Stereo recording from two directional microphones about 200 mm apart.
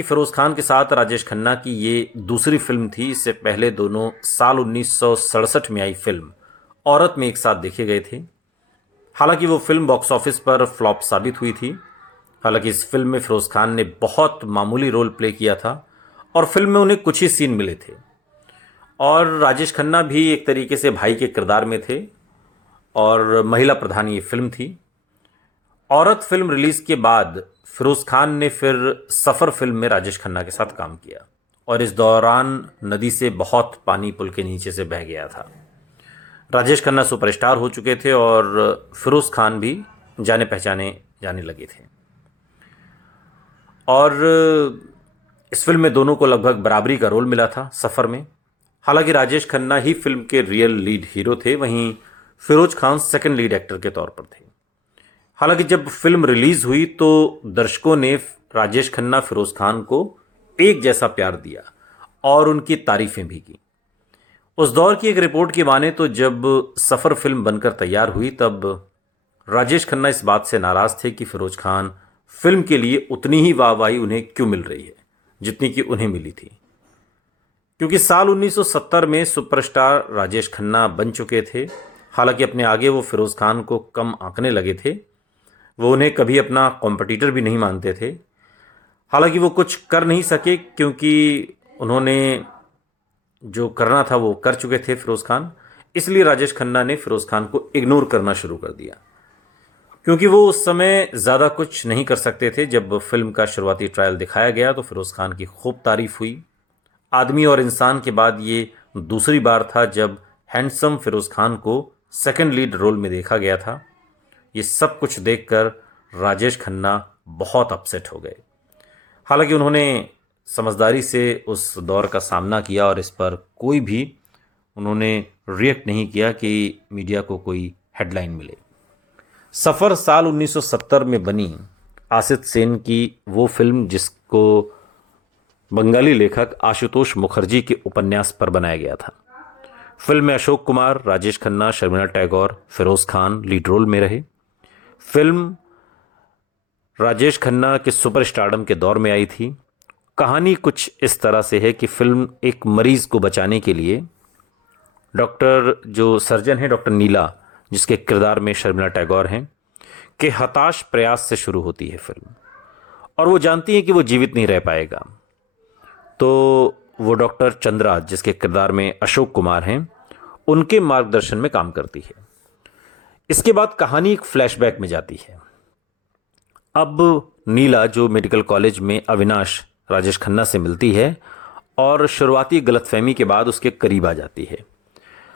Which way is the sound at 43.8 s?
15° left (ahead or behind).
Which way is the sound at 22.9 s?
25° left (ahead or behind).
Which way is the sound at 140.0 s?
50° left (ahead or behind).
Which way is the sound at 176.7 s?
45° left (ahead or behind).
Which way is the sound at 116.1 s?
15° left (ahead or behind).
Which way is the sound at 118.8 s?
15° left (ahead or behind).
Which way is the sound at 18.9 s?
15° left (ahead or behind).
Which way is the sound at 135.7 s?
45° left (ahead or behind).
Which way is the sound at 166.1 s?
50° left (ahead or behind).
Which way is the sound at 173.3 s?
30° left (ahead or behind).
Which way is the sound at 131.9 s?
15° left (ahead or behind).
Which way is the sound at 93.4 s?
10° left (ahead or behind).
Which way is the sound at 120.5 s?
15° left (ahead or behind).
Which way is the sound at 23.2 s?
25° left (ahead or behind).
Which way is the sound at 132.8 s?
40° left (ahead or behind).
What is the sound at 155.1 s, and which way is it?
Speech, 45° left (ahead or behind).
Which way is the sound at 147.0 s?
50° left (ahead or behind).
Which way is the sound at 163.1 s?
50° left (ahead or behind).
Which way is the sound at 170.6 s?
35° left (ahead or behind).